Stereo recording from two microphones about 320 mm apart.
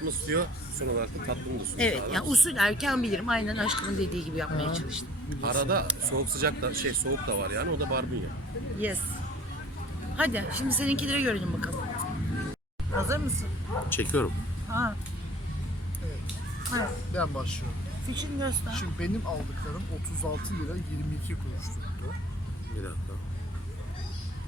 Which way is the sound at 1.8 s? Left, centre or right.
Centre.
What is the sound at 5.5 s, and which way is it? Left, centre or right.
Speech, right.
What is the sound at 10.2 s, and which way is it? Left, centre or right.
Speech, centre.